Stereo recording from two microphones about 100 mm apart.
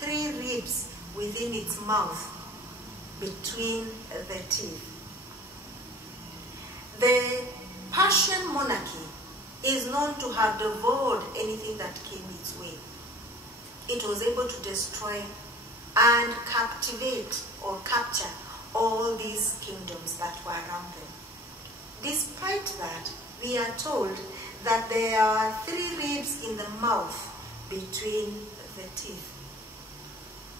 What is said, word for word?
three ribs within its mouth, between the teeth. The Persian monarchy is known to have devoured anything that came its way. It was able to destroy and captivate or capture all these kingdoms that were around them. Despite that, we are told that there are three ribs in the mouth between the teeth.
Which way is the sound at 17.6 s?
25° right (ahead or behind).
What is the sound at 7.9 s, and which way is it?
A woman's voice, 30° right (ahead or behind).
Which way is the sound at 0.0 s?
30° right (ahead or behind).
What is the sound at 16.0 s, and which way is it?
A woman's voice, 30° right (ahead or behind).